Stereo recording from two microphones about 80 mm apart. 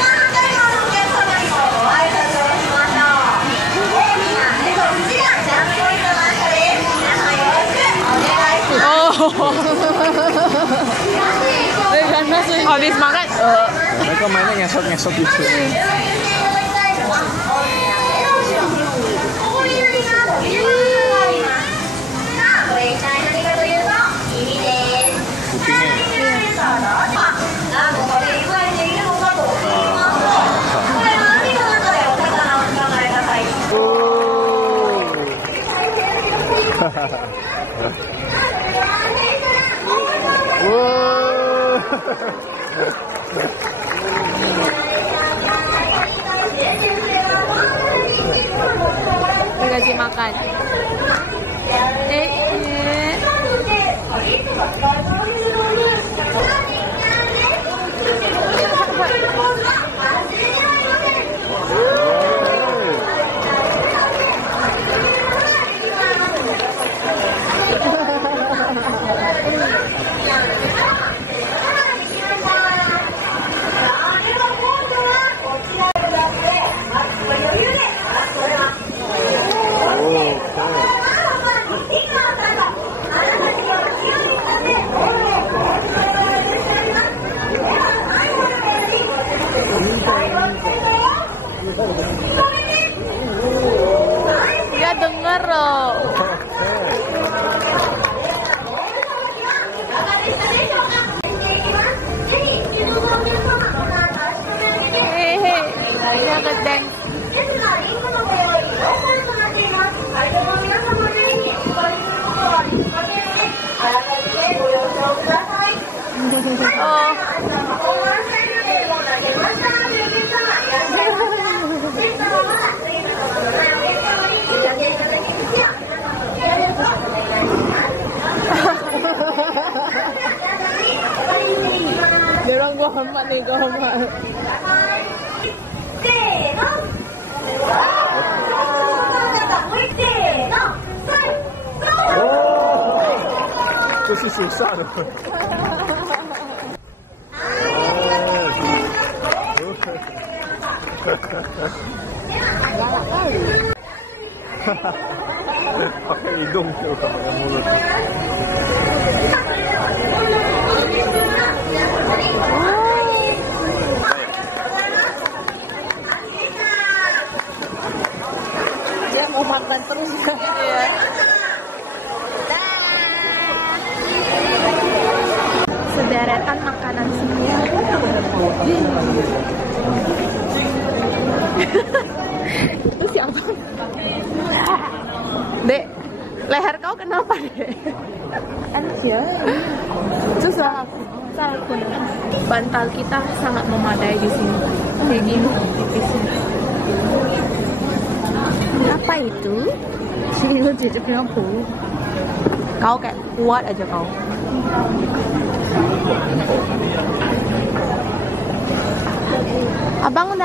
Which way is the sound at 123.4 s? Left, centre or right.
Left.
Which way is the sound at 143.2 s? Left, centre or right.
Left.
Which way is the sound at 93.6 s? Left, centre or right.
Left.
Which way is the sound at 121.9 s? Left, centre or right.
Left.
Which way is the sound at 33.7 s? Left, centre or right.
Left.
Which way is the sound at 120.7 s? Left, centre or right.
Right.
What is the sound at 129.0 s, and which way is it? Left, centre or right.
Chatter, right.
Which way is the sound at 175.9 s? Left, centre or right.
Right.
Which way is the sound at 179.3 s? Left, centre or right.
Right.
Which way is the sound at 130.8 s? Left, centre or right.
Left.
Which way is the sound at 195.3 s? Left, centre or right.
Left.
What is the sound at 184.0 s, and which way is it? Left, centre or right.
Chatter, right.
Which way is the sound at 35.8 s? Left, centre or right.
Left.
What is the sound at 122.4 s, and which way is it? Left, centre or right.
Children playing, left.